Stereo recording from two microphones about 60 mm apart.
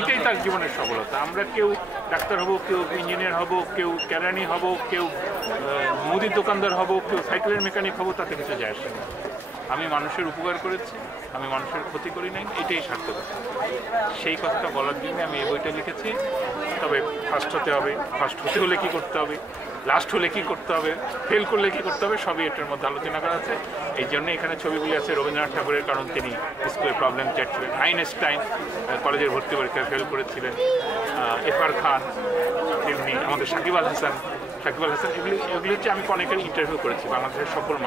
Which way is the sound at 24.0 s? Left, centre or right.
Left.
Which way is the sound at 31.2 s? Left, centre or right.
Left.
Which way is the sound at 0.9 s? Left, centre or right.
Centre.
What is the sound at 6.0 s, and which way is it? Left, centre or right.
Speech, centre.